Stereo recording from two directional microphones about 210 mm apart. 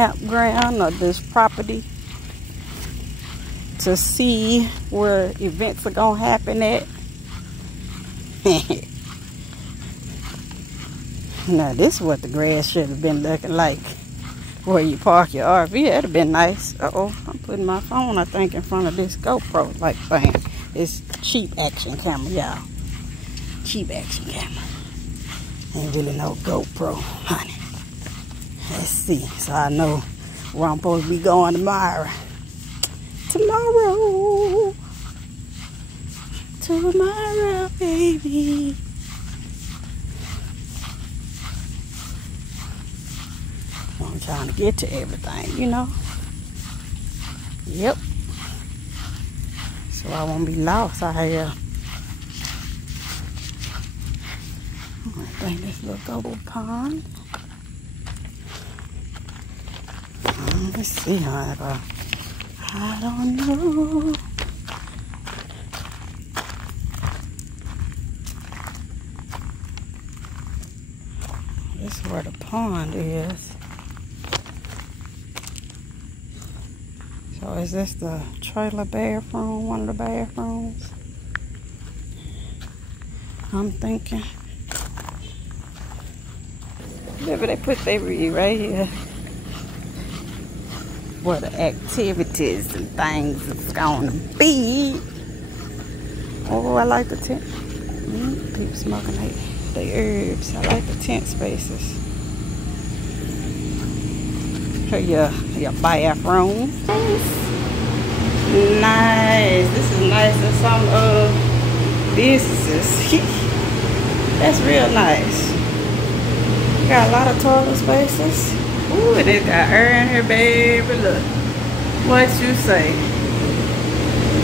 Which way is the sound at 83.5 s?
5° right (ahead or behind).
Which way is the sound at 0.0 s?
15° right (ahead or behind).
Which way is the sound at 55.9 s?
Centre (ahead or behind).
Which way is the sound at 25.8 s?
15° right (ahead or behind).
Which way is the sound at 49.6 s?
5° right (ahead or behind).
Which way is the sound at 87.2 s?
5° left (ahead or behind).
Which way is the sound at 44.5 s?
15° right (ahead or behind).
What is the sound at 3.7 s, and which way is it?
Speech, 15° right (ahead or behind).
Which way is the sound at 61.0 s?
20° right (ahead or behind).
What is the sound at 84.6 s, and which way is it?
Walk, 10° left (ahead or behind).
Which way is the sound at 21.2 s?
20° right (ahead or behind).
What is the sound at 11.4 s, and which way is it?
Speech, 15° right (ahead or behind).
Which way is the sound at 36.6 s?
5° right (ahead or behind).